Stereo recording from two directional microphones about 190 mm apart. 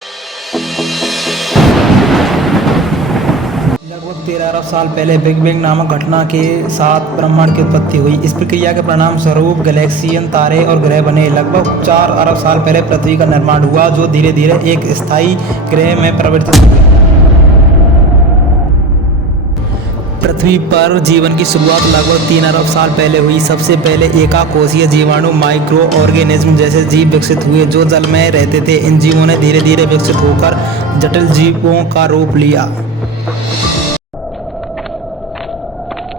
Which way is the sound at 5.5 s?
35° right (ahead or behind).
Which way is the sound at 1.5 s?
Centre (ahead or behind).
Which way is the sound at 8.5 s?
45° right (ahead or behind).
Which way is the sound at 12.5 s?
45° right (ahead or behind).